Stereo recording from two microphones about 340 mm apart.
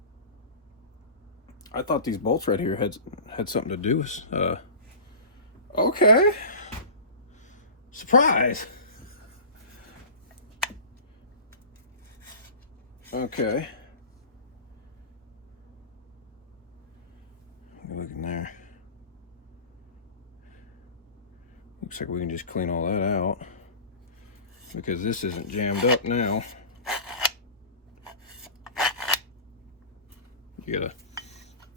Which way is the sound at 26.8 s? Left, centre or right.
Centre.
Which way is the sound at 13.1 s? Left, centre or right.
Left.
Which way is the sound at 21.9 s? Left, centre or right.
Left.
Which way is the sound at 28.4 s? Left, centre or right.
Centre.